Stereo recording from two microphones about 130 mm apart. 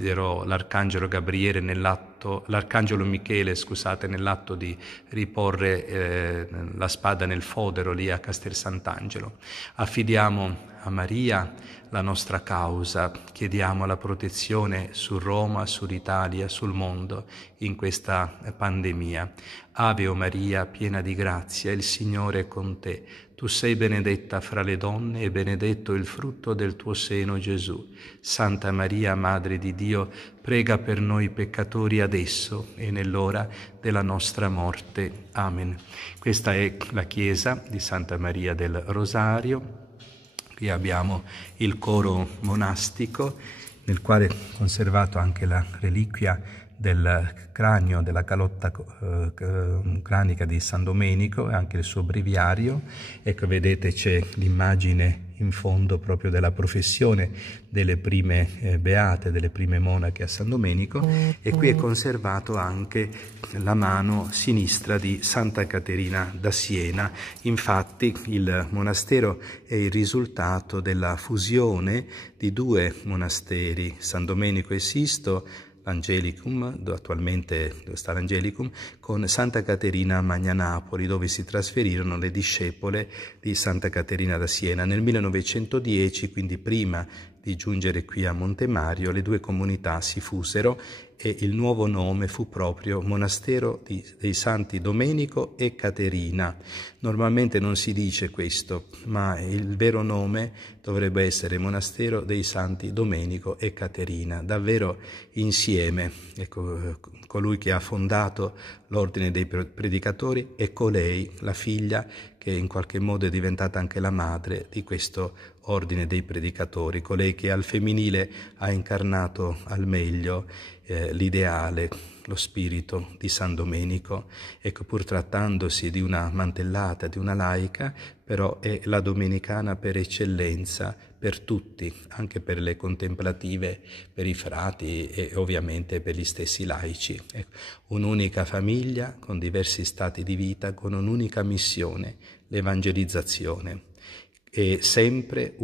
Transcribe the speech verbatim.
l'arcangelo Gabriele nell'atto, l'arcangelo Michele, scusate, nell'atto di riporre eh, la spada nel fodero lì a Castel Sant'Angelo. Affidiamo a Maria la nostra causa, chiediamo la protezione su Roma, sull'Italia, sul mondo in questa pandemia. Ave o Maria, piena di grazia, il Signore è con te. Tu sei benedetta fra le donne e benedetto il frutto del tuo seno, Gesù. Santa Maria, Madre di Dio, prega per noi peccatori adesso e nell'ora della nostra morte. Amen. Questa è la chiesa di Santa Maria del Rosario. Qui abbiamo il coro monastico, nel quale è conservato anche la reliquia del cranio, della calotta eh, cranica di San Domenico e anche il suo breviario. Ecco, vedete, c'è l'immagine in fondo proprio della professione delle prime eh, beate, delle prime monache a San Domenico, e qui è conservato anche la mano sinistra di Santa Caterina da Siena. Infatti il monastero è il risultato della fusione di due monasteri, San Domenico e Sisto, l'Angelicum, attualmente dove sta l'Angelicum, con Santa Caterina a Magnanapoli, dove si trasferirono le discepole di Santa Caterina da Siena. Nel millenovecentodieci, quindi prima di giungere qui a Monte Mario, le due comunità si fusero e il nuovo nome fu proprio Monastero di, dei Santi Domenico e Caterina. Normalmente non si dice questo, ma il vero nome dovrebbe essere Monastero dei Santi Domenico e Caterina, davvero insieme. Ecco, colui che ha fondato l'Ordine dei Predicatori e colei, la figlia, che in qualche modo è diventata anche la madre di questo Ordine dei Predicatori, colei che al femminile ha incarnato al meglio eh, l'ideale, lo spirito di San Domenico. Ecco, pur trattandosi di una mantellata, di una laica, però è la domenicana per eccellenza per tutti, anche per le contemplative, per i frati e ovviamente per gli stessi laici. Ecco, un'unica famiglia con diversi stati di vita, con un'unica missione, l'evangelizzazione. E sempre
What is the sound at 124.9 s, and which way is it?
Speech, 35° left (ahead or behind).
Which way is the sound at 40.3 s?
Centre (ahead or behind).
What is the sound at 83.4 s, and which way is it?
Speech, 25° left (ahead or behind).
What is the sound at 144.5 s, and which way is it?
Speech, 35° left (ahead or behind).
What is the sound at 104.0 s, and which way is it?
Speech, 35° left (ahead or behind).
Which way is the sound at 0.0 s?
5° left (ahead or behind).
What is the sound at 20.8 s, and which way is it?
Speech, centre (ahead or behind).